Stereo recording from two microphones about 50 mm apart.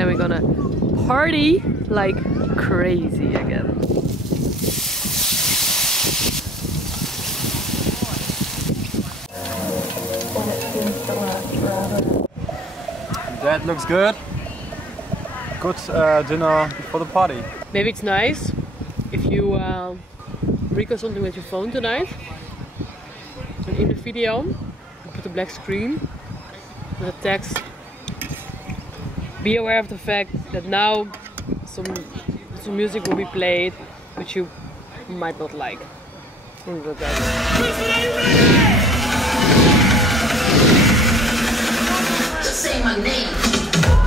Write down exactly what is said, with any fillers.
And we're gonna party like crazy again. That looks good. Good uh, dinner before the party. Maybe it's nice if you uh, record something with your phone tonight. And in the video, you put a black screen with a text. Be aware of the fact that now some, some music will be played which you might not like. Just say my name.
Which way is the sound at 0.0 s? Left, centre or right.
Centre.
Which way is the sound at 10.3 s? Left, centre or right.
Left.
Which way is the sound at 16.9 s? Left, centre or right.
Left.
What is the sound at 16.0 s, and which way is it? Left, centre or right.
Speech, centre.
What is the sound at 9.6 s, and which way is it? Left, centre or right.
Rain, left.